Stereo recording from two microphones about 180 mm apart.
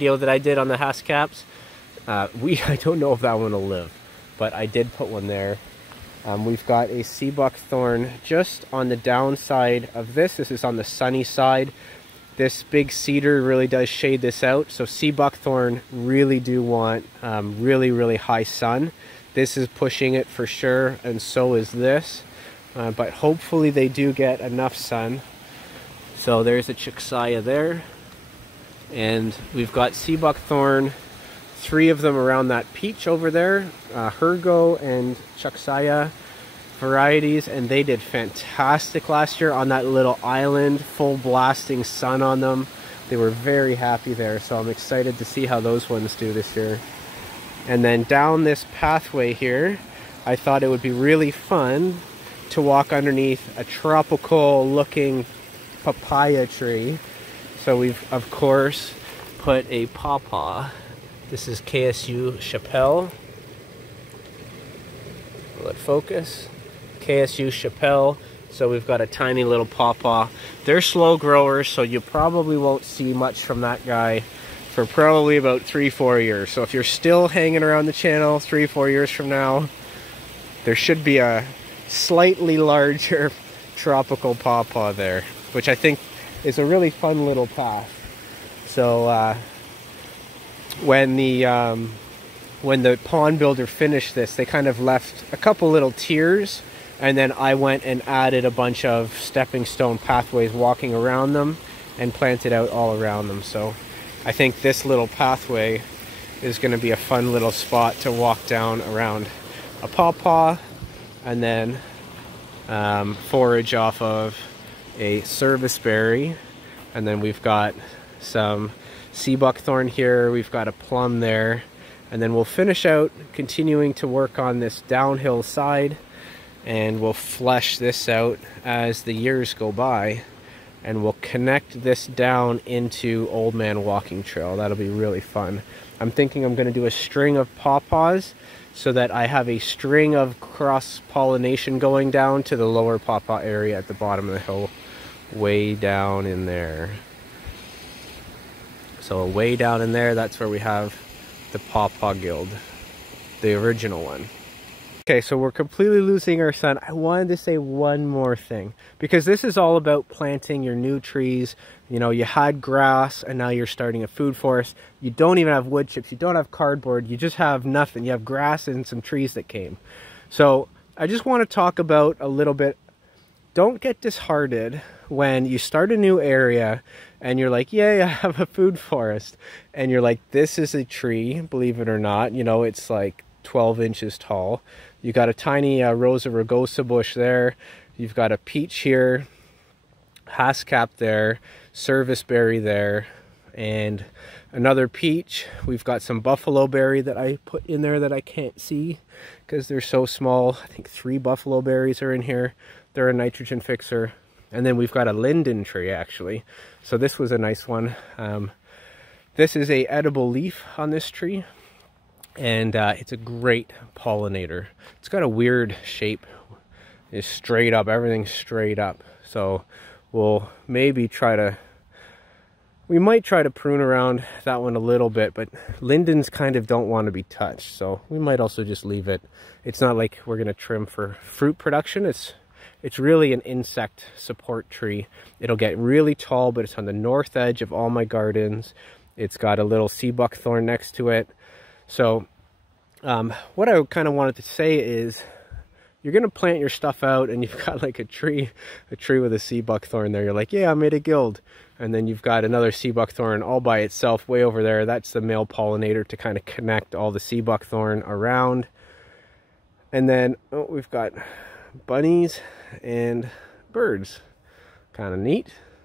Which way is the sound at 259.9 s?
10° left (ahead or behind).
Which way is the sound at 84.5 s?
5° left (ahead or behind).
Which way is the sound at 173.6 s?
10° left (ahead or behind).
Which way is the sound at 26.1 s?
10° left (ahead or behind).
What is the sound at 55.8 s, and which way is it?
Speech, 20° left (ahead or behind).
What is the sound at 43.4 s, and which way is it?
Speech, 20° left (ahead or behind).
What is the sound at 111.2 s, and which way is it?
Speech, centre (ahead or behind).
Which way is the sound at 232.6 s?
10° left (ahead or behind).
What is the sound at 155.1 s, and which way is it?
Speech, centre (ahead or behind).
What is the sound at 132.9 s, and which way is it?
Speech, centre (ahead or behind).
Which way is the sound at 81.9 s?
20° right (ahead or behind).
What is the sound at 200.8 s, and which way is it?
Speech, 15° right (ahead or behind).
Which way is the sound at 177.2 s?
5° left (ahead or behind).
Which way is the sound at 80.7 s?
Centre (ahead or behind).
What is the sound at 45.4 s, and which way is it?
Speech, centre (ahead or behind).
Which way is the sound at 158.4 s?
5° left (ahead or behind).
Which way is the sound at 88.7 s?
15° left (ahead or behind).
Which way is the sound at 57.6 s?
5° left (ahead or behind).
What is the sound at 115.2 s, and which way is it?
Speech, 30° left (ahead or behind).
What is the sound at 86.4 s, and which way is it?
Speech, 20° left (ahead or behind).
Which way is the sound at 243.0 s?
5° right (ahead or behind).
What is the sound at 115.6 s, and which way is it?
Speech, 15° left (ahead or behind).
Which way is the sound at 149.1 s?
Centre (ahead or behind).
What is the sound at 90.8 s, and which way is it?
Speech, 5° left (ahead or behind).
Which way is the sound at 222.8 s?
10° left (ahead or behind).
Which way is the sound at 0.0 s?
Centre (ahead or behind).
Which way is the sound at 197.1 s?
20° right (ahead or behind).